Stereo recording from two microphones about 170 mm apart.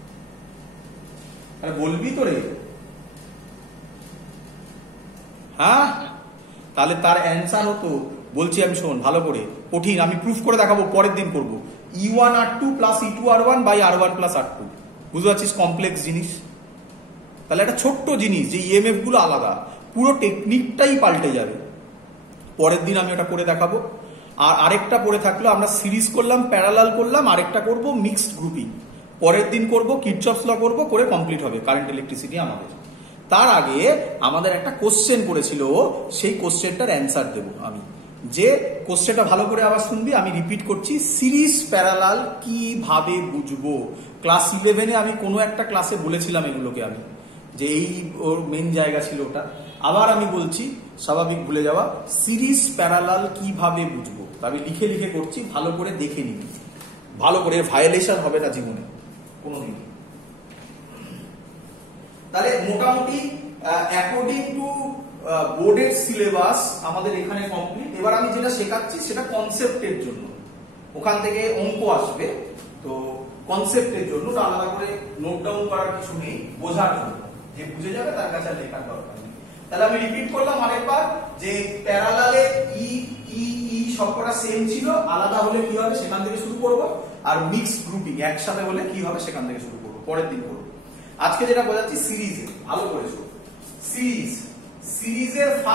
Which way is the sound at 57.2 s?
40° right (ahead or behind).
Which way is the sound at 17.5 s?
45° right (ahead or behind).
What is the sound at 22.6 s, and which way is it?
A man's voice, 40° right (ahead or behind).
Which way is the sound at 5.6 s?
40° right (ahead or behind).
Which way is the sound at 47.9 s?
30° right (ahead or behind).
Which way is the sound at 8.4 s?
45° right (ahead or behind).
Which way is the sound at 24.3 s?
40° right (ahead or behind).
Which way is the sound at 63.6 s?
35° right (ahead or behind).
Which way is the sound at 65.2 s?
10° right (ahead or behind).